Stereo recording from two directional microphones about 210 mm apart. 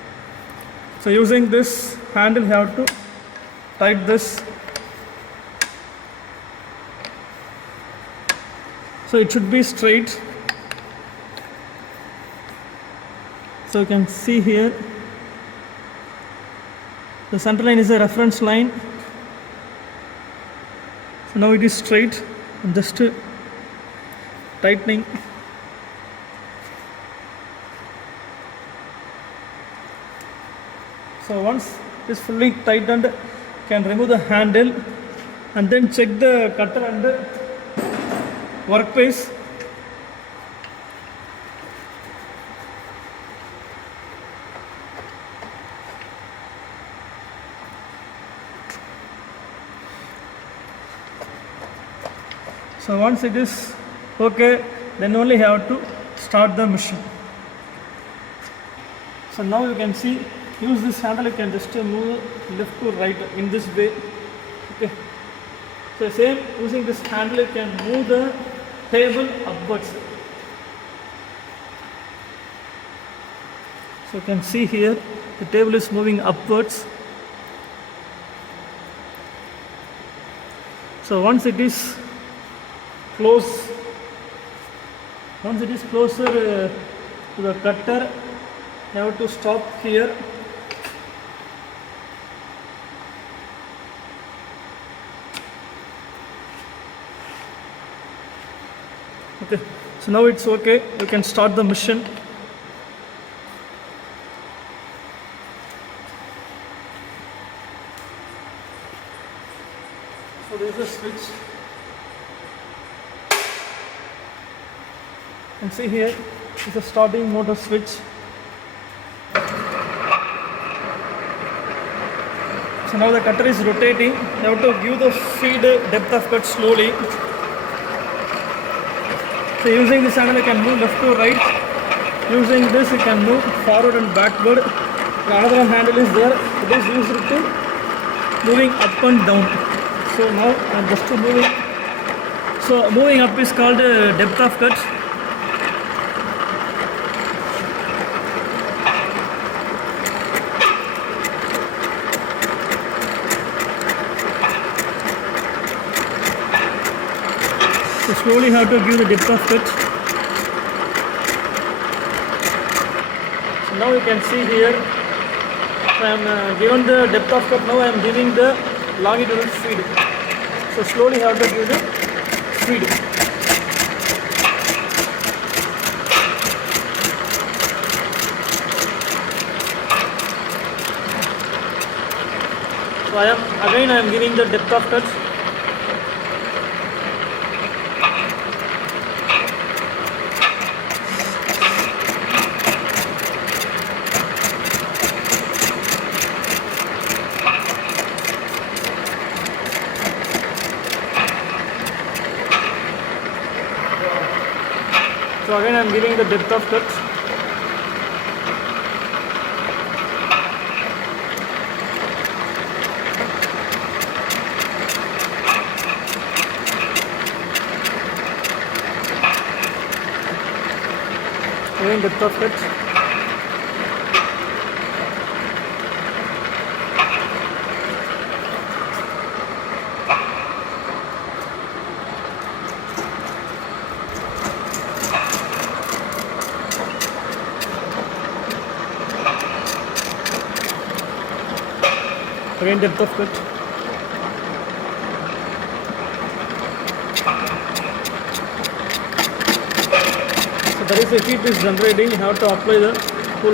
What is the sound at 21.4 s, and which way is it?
Speech, 50° right (ahead or behind).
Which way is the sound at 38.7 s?
40° right (ahead or behind).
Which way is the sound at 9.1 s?
25° right (ahead or behind).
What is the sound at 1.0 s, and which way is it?
Speech, 30° right (ahead or behind).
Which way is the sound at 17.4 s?
30° right (ahead or behind).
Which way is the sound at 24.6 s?
35° right (ahead or behind).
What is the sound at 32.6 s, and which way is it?
Speech, 20° right (ahead or behind).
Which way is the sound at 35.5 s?
40° right (ahead or behind).